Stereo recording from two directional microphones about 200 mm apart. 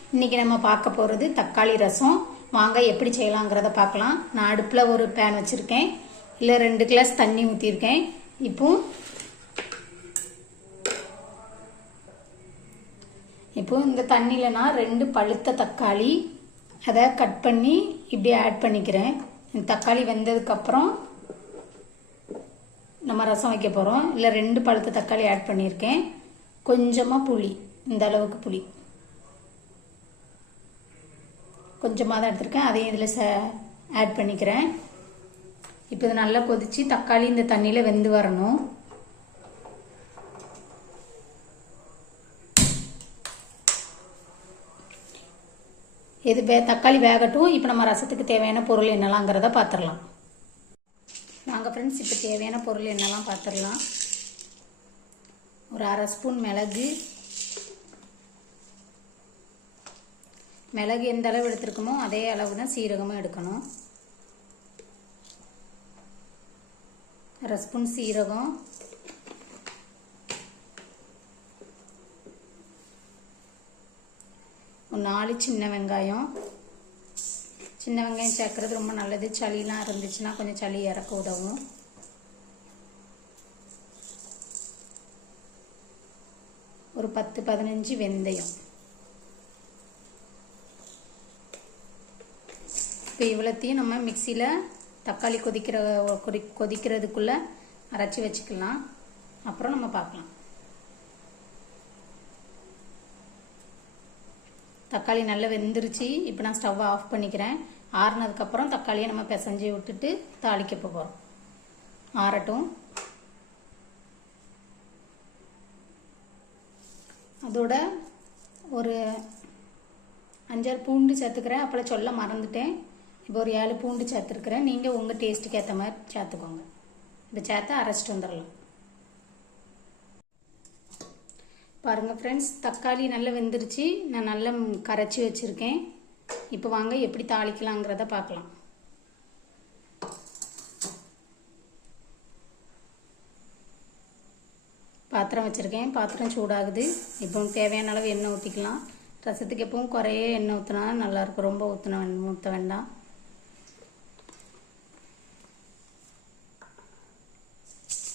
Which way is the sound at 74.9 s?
40° left (ahead or behind).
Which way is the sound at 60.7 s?
45° left (ahead or behind).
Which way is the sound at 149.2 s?
45° left (ahead or behind).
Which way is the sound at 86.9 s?
40° left (ahead or behind).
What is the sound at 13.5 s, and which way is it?
A woman's voice, 30° left (ahead or behind).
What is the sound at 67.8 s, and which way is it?
A woman's voice, 45° left (ahead or behind).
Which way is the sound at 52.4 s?
45° left (ahead or behind).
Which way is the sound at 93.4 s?
40° left (ahead or behind).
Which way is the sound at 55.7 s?
40° left (ahead or behind).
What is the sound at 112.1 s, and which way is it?
A woman's voice, 35° left (ahead or behind).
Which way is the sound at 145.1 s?
45° left (ahead or behind).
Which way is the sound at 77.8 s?
40° left (ahead or behind).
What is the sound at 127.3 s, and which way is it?
A woman's voice, 40° left (ahead or behind).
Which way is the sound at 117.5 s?
40° left (ahead or behind).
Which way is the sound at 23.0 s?
35° left (ahead or behind).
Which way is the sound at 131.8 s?
50° left (ahead or behind).